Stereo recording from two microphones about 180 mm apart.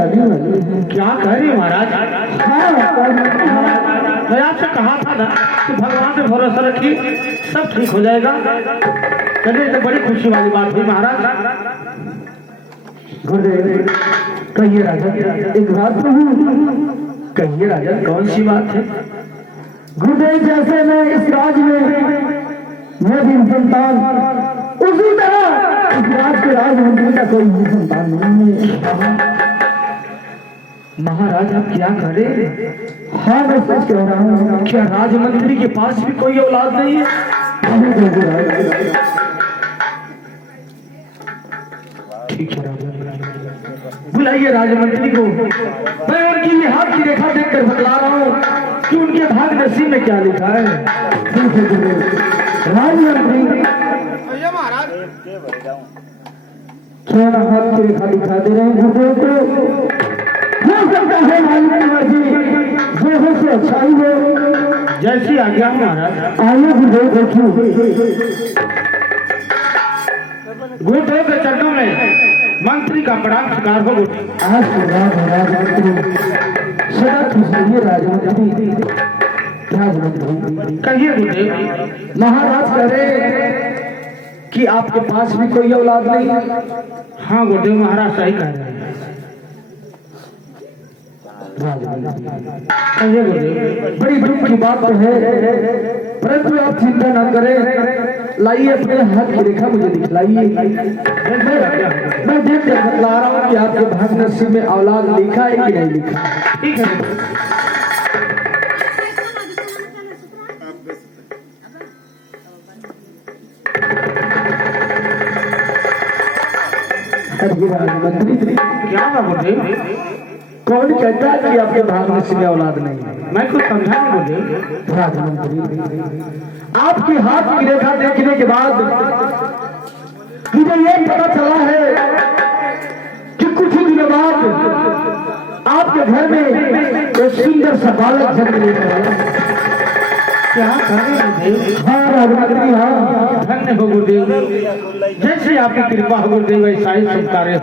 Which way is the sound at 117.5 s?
15° left (ahead or behind).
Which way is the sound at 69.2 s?
50° right (ahead or behind).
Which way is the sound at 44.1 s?
55° right (ahead or behind).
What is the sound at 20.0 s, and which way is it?
A man's voice, 55° right (ahead or behind).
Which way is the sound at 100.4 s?
50° right (ahead or behind).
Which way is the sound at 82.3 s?
55° right (ahead or behind).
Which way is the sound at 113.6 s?
65° right (ahead or behind).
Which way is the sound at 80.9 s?
55° right (ahead or behind).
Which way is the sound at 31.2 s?
60° right (ahead or behind).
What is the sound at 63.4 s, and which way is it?
A man's voice, 55° right (ahead or behind).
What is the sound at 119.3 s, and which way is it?
Speech, 15° left (ahead or behind).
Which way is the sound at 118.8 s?
15° left (ahead or behind).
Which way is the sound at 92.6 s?
55° right (ahead or behind).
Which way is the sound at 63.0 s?
55° right (ahead or behind).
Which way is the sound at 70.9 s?
50° right (ahead or behind).